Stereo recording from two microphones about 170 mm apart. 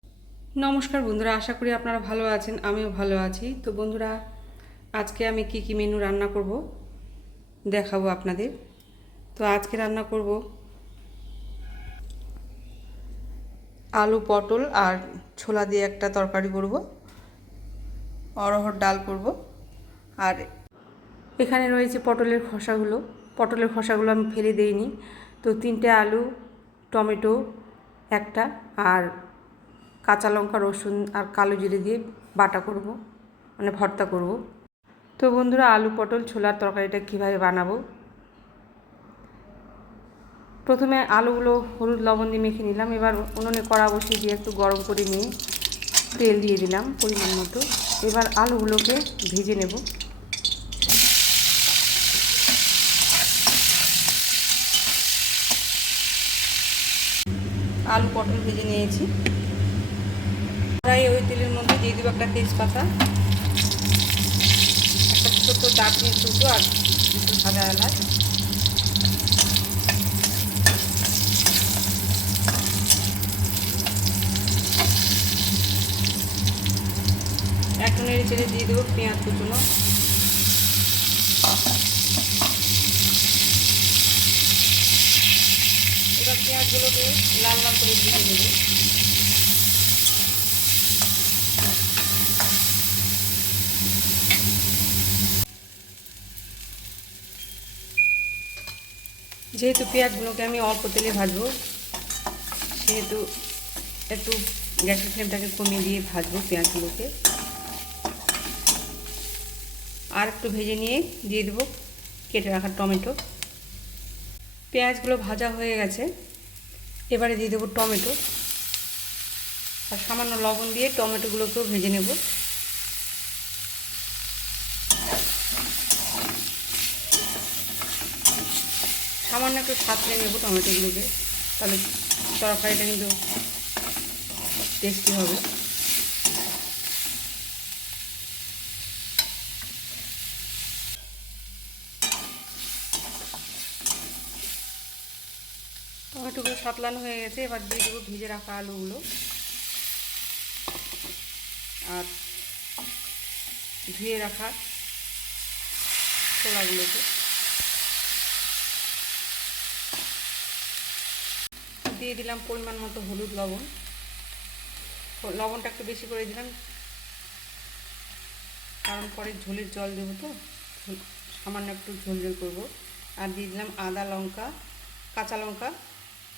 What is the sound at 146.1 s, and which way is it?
Stir, centre (ahead or behind).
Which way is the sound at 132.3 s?
Centre (ahead or behind).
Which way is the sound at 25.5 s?
Centre (ahead or behind).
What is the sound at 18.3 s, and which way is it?
A man's voice, 5° left (ahead or behind).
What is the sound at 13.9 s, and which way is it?
A man's voice, centre (ahead or behind).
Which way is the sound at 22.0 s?
5° left (ahead or behind).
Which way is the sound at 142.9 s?
Centre (ahead or behind).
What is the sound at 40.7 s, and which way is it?
A woman's voice, 10° left (ahead or behind).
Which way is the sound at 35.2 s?
10° left (ahead or behind).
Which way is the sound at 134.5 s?
Centre (ahead or behind).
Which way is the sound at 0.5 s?
Centre (ahead or behind).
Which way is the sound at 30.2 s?
5° left (ahead or behind).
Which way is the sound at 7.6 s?
5° left (ahead or behind).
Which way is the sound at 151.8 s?
Centre (ahead or behind).